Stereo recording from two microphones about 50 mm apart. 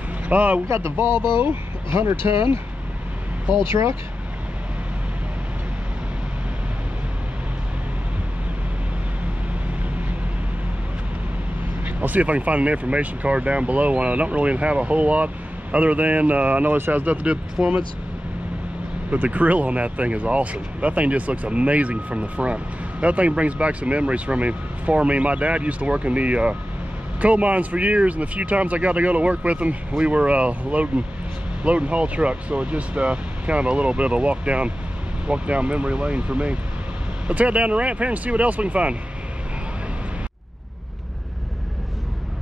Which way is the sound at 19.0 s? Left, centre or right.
Right.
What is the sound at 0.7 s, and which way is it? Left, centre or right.
Speech, right.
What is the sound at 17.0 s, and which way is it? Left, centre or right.
Speech, right.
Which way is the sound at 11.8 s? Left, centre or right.
Right.